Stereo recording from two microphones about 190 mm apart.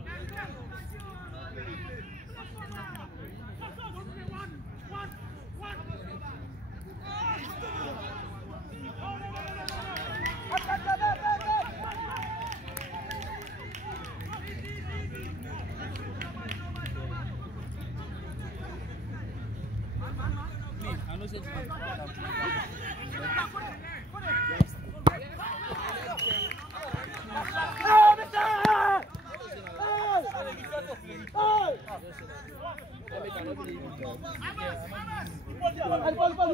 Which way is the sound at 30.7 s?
5° left (ahead or behind).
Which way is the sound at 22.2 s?
50° right (ahead or behind).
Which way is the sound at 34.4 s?
5° left (ahead or behind).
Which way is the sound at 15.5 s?
45° right (ahead or behind).